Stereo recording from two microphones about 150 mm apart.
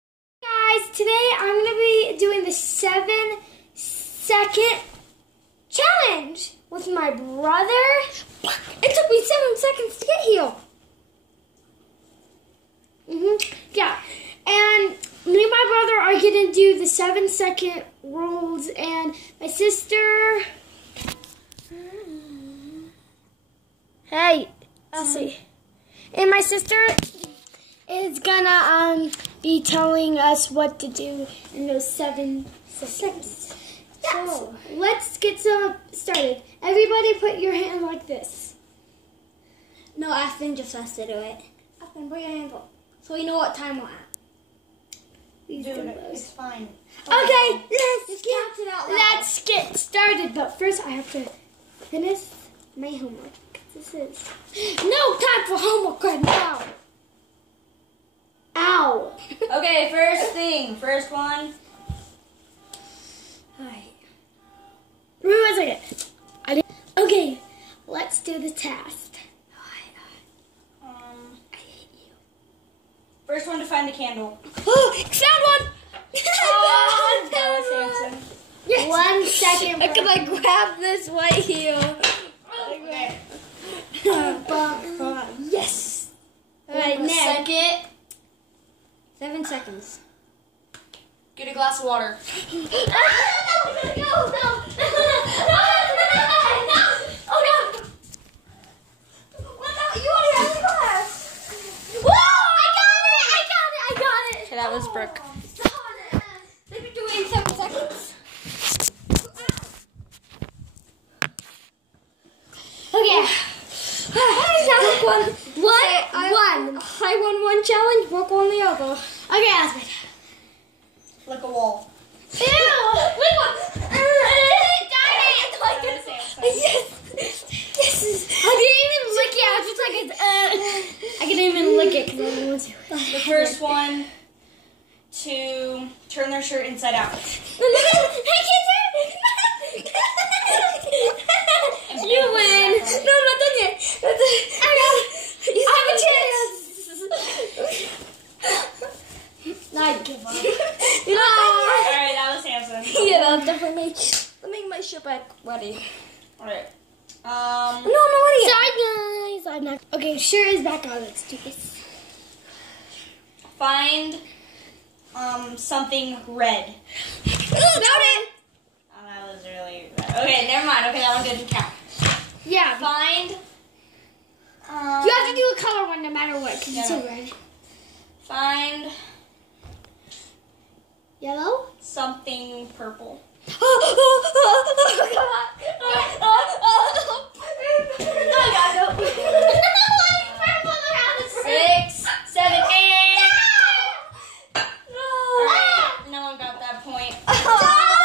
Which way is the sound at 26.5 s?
30° left (ahead or behind).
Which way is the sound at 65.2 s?
25° left (ahead or behind).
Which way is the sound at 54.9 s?
25° left (ahead or behind).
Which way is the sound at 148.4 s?
35° left (ahead or behind).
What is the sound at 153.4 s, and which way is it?
A child's voice, 25° left (ahead or behind).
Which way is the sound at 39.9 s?
25° left (ahead or behind).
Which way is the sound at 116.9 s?
25° left (ahead or behind).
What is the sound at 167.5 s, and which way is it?
Speech, 85° left.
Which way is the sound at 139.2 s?
50° left (ahead or behind).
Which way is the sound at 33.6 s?
25° left (ahead or behind).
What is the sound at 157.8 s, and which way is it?
A child's voice, 30° left (ahead or behind).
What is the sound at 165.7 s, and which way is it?
A woman's voice, 15° left (ahead or behind).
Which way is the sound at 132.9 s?
25° left (ahead or behind).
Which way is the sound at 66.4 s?
25° left (ahead or behind).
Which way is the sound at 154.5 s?
25° left (ahead or behind).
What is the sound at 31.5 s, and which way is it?
A child's voice, 20° left (ahead or behind).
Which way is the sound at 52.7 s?
20° left (ahead or behind).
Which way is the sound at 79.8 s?
60° left (ahead or behind).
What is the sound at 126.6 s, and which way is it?
Laughter, 55° left (ahead or behind).